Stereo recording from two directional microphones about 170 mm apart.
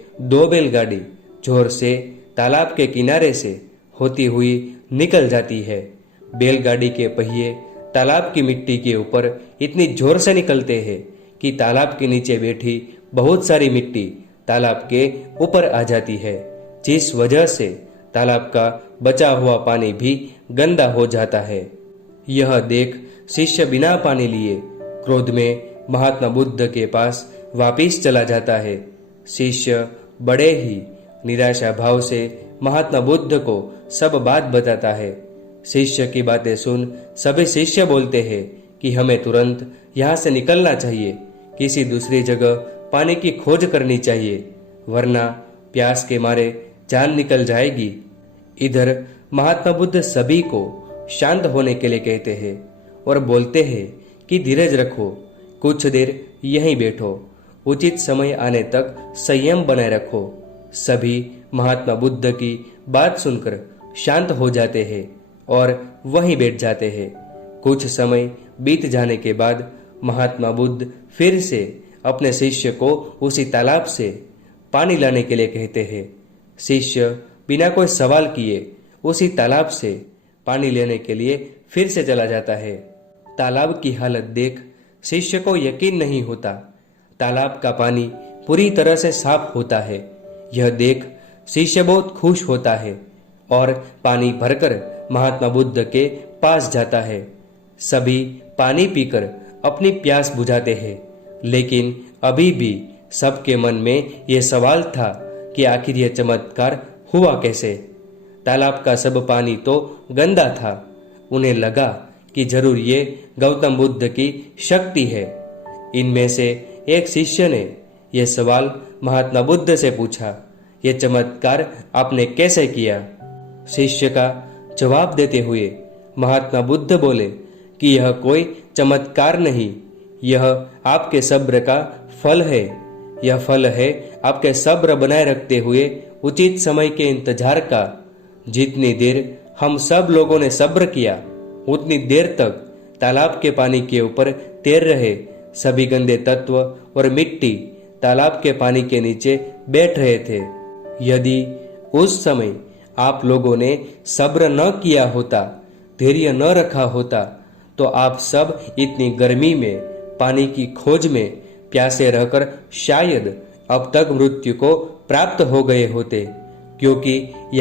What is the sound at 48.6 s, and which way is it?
A man's voice, 50° left (ahead or behind).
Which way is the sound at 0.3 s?
45° left (ahead or behind).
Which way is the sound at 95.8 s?
45° left (ahead or behind).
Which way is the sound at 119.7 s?
45° left (ahead or behind).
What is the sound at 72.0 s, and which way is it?
A man's voice, 45° left (ahead or behind).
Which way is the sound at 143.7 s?
45° left (ahead or behind).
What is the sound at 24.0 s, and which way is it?
Speech, 45° left (ahead or behind).